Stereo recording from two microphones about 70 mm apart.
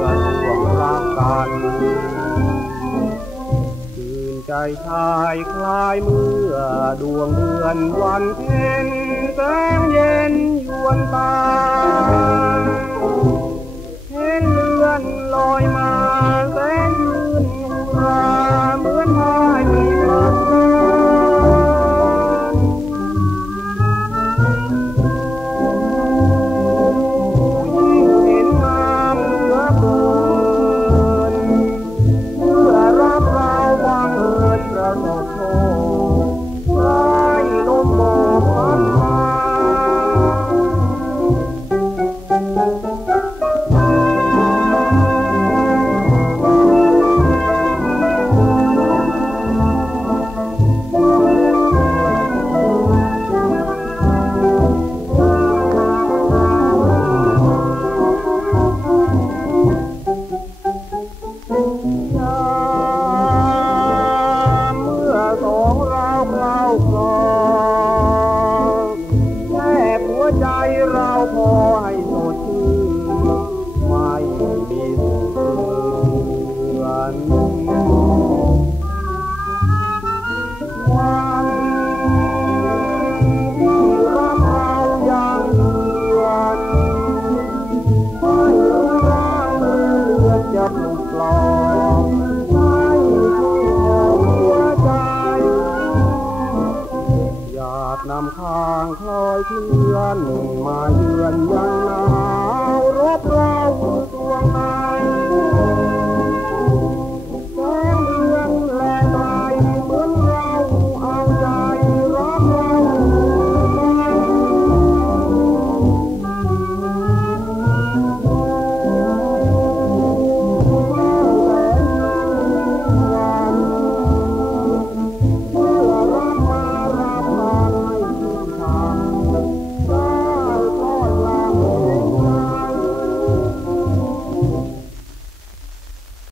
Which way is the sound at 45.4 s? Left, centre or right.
Centre.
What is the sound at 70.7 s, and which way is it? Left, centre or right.
Music, centre.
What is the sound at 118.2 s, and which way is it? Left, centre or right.
Music, centre.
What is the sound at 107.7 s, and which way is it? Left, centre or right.
Music, centre.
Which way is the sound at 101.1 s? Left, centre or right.
Centre.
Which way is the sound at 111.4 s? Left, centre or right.
Centre.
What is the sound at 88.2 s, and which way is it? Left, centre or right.
Music, centre.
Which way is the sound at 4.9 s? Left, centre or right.
Centre.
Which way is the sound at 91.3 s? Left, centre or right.
Centre.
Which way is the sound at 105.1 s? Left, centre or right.
Centre.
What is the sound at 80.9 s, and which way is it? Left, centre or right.
Music, centre.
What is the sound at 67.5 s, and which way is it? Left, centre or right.
Music, right.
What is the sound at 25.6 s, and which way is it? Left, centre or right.
Music, centre.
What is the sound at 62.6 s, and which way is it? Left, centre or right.
Music, centre.